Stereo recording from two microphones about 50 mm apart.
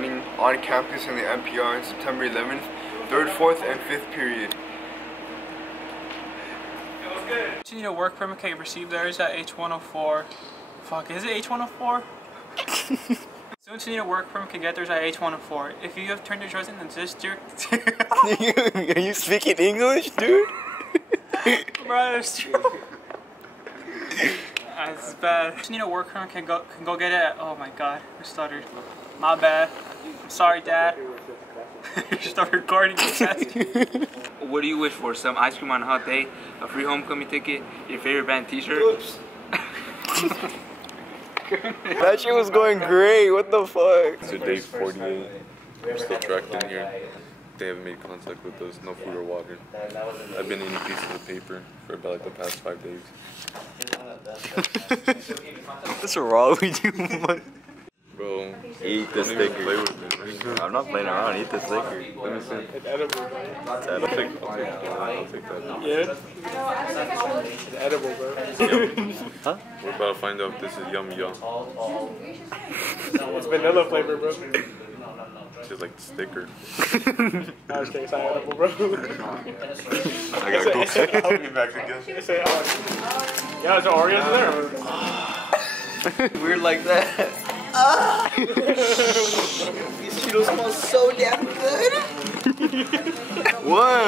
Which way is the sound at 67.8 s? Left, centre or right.
Left.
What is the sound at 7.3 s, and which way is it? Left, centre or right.
Speech, centre.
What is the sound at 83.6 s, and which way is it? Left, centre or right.
Speech, right.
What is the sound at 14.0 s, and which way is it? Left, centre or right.
Speech, centre.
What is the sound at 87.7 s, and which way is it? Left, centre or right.
Speech, centre.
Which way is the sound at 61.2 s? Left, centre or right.
Right.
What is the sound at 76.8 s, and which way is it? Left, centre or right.
Speech, right.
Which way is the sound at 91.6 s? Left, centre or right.
Centre.